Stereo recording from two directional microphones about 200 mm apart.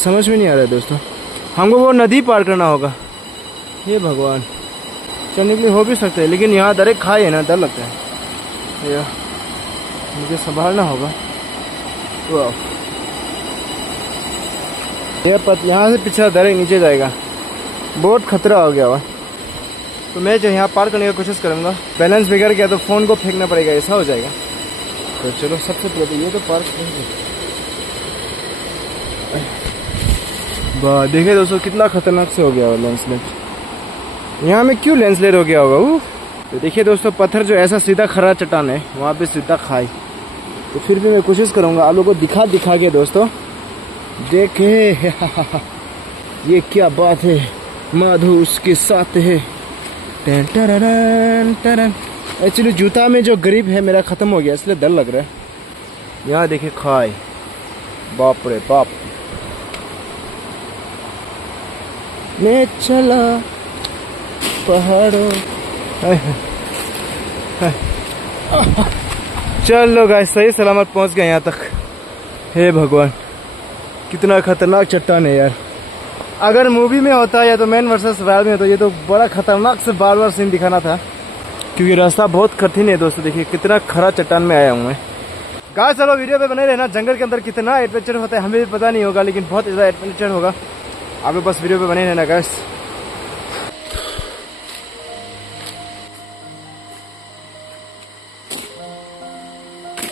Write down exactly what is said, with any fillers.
समझ में नहीं आ रहा है दोस्तों। हमको वो नदी पार करना होगा। हे भगवान, चलने के लिए हो भी सकता है, लेकिन यहाँ डायरेक्ट खाई है ना, डर लगता है यार, मुझे संभालना होगा। यह पत यहाँ से पीछे डायरेक्ट नीचे जाएगा, बहुत खतरा हो गया हुआ। तो मैं जो यहाँ पार करने की कोशिश करूँगा, बैलेंस बिगड़ गया तो फ़ोन को फेंकना पड़ेगा, ऐसा हो जाएगा। तो चलो सबसे पहले ये तो पार करेंगे। वाह देखिए दोस्तों कितना खतरनाक से हो गया हुआ लैंडस्लाइड। यहाँ में क्यों लैंडस्लाइड हो गया होगा वो? तो देखिए दोस्तों, पत्थर जो ऐसा सीधा खड़ा चट्टान है, वहाँ पे सीधा खाई। तो फिर भी मैं कोशिश करूँगा आप लोगों को दिखा दिखा के दोस्तों देखे ये क्या बात है, मधु उसके साथ है। एक्चुअली जूता में जो ग्रिप है मेरा खत्म हो गया, इसलिए डर लग रहा है। यहाँ देखिए खाई, बाप रे बाप। मैं चला पहाड़ों। चलो गाइस, सही सलामत पहुंच गए यहाँ तक। हे भगवान, कितना खतरनाक चट्टान है यार। अगर मूवी में होता या तो मैन वर्सेस वाइल्ड में होता, ये तो बड़ा खतरनाक से बार बार सीन दिखाना था, क्योंकि रास्ता बहुत कठिन है दोस्तों। देखिए कितना खरा चट्टान में आया हूँ मैं। गाइस चलो वीडियो पे बने रहना। जंगल के अंदर कितना एडवेंचर होता है हमें भी पता नहीं होगा, लेकिन बहुत ज्यादा एडवेंचर होगा। आप लोग बस वीडियो पे बने रहना गाइस।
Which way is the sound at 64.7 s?
40° right (ahead or behind).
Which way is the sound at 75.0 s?
40° right (ahead or behind).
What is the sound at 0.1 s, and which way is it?
Speech, 60° right (ahead or behind).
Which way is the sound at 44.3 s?
40° right (ahead or behind).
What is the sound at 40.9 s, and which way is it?
Speech, 25° right (ahead or behind).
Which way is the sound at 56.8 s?
Centre (ahead or behind).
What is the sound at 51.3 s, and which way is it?
Speech, 50° right (ahead or behind).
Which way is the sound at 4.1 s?
40° right (ahead or behind).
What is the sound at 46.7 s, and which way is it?
Speech, 55° right (ahead or behind).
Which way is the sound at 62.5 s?
35° right (ahead or behind).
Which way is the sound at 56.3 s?
15° right (ahead or behind).